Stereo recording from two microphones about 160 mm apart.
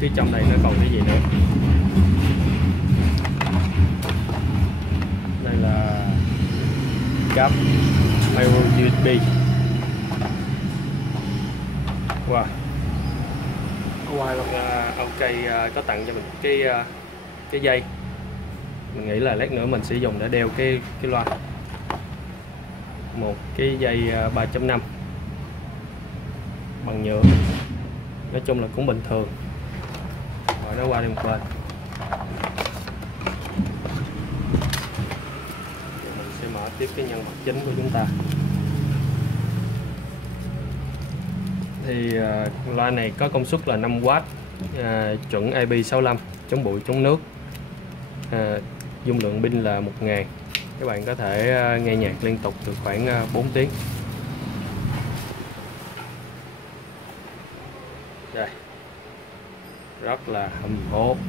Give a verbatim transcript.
Phía trong này nó còn cái gì nữa? Đây là cáp micro u ét bê. Wow. Ở ngoài ông cây có tặng cho mình cái cái dây. Mình nghĩ là lát nữa mình sẽ dùng để đeo cái cái loa. Một cái dây ba chấm năm bằng nhựa. Nói chung là cũng bình thường. Rồi nó qua đi một bên. Rồi mình sẽ mở tiếp cái nhân vật chính của chúng ta. Thì uh, loa này có công suất là năm oát, uh, chuẩn I P sáu lăm, chống bụi chống nước, uh, dung lượng pin là một ngàn. Các bạn có thể uh, nghe nhạc liên tục được khoảng uh, bốn tiếng. Đây, rất là hầm hố.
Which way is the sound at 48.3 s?
65° left (ahead or behind).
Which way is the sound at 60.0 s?
60° left (ahead or behind).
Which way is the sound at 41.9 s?
80° left.